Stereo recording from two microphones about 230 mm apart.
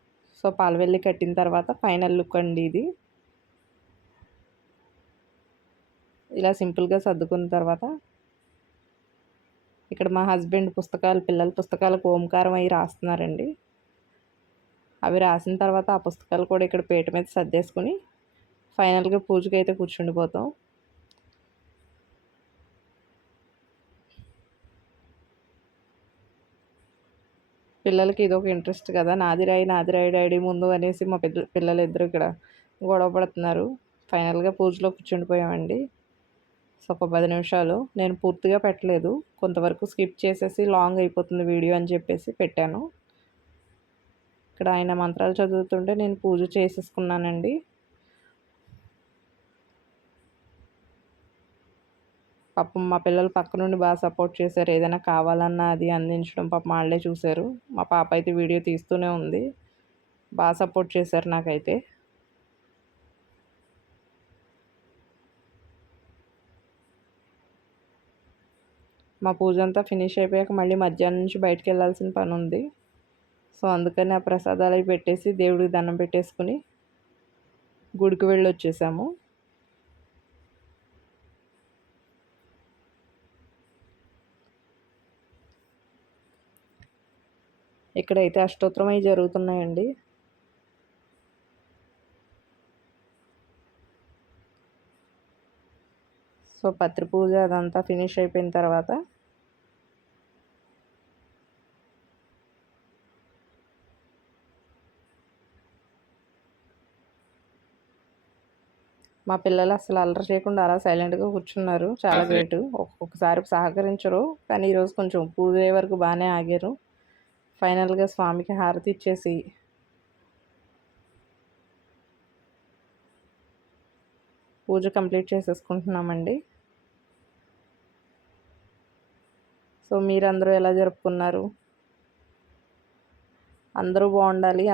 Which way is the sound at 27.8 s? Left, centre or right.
Right.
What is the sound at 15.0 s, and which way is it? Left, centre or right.
Speech, right.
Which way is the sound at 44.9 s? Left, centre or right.
Right.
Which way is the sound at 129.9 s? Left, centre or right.
Right.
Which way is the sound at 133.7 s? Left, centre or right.
Right.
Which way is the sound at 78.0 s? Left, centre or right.
Right.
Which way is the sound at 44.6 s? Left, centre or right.
Right.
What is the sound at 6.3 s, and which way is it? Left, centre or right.
Speech, right.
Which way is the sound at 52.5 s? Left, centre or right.
Right.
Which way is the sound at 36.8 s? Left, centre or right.
Right.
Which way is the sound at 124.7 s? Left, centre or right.
Right.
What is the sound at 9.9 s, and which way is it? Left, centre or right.
Speech, right.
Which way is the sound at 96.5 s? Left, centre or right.
Right.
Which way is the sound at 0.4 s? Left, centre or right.
Right.